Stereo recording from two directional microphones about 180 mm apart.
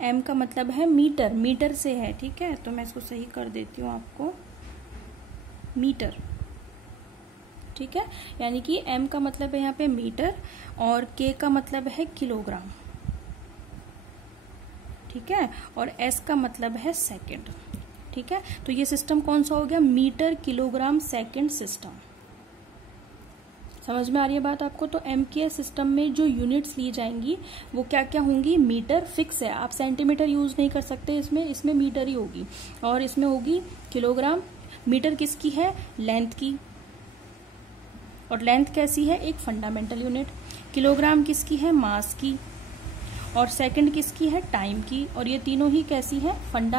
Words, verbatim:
M का मतलब है मीटर, मीटर से है, ठीक है। तो मैं इसको सही कर देती हूँ आपको, मीटर, ठीक है। यानी कि एम का मतलब है यहाँ पे मीटर और के का मतलब है किलोग्राम, ठीक है। और एस का मतलब है सेकंड, ठीक है। तो ये सिस्टम कौन सा हो गया, मीटर किलोग्राम सेकंड सिस्टम। समझ में आ रही है बात आपको। तो एमकेएस सिस्टम में जो यूनिट्स ली जाएंगी वो क्या क्या होंगी, मीटर फिक्स है, आप सेंटीमीटर यूज नहीं कर सकते इसमें, इसमें मीटर ही होगी। और इसमें होगी किलोग्राम। मीटर किसकी है, लेंथ की, और लेंथ कैसी है, एक फंडामेंटल यूनिट। किलोग्राम किसकी है, मास की। और सेकंड किसकी है, टाइम की। और ये तीनों ही कैसी है, फंडा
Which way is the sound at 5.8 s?
40° right (ahead or behind).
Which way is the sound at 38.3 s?
40° right (ahead or behind).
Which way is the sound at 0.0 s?
45° right (ahead or behind).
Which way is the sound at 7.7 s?
30° right (ahead or behind).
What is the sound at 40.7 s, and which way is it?
A woman's voice, 40° right (ahead or behind).